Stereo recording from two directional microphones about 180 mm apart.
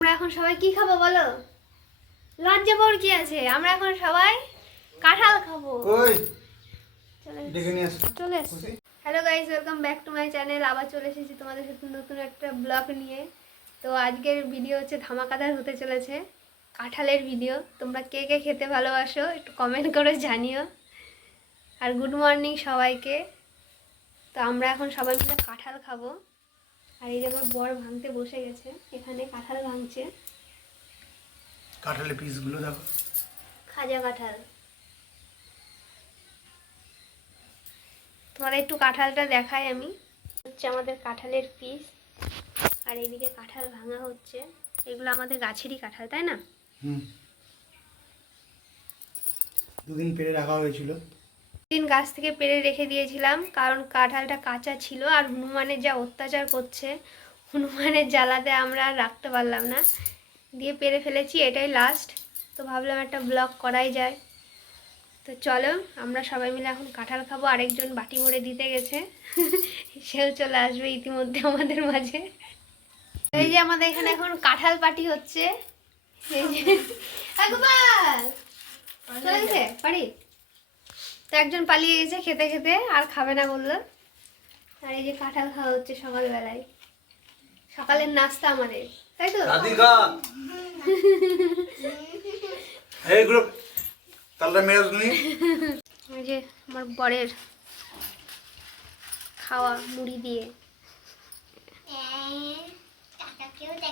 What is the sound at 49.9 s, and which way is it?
Speech, 45° right (ahead or behind).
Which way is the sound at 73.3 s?
10° left (ahead or behind).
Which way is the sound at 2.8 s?
Centre (ahead or behind).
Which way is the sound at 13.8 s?
Centre (ahead or behind).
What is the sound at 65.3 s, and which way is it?
A woman's voice, centre (ahead or behind).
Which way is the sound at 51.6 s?
Centre (ahead or behind).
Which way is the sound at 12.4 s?
5° right (ahead or behind).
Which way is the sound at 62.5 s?
Centre (ahead or behind).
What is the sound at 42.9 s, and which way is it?
A woman's voice, 10° left (ahead or behind).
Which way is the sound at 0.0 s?
10° left (ahead or behind).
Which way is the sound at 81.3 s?
Centre (ahead or behind).